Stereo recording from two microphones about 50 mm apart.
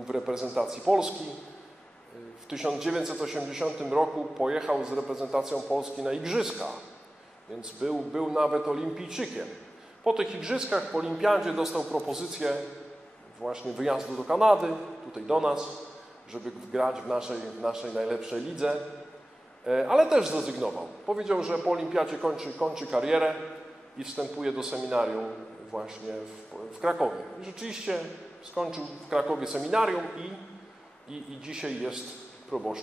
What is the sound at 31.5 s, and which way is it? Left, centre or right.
A man's voice, centre.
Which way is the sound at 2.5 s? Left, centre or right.
Centre.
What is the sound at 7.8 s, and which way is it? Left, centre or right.
A man's voice, centre.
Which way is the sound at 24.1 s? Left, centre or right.
Right.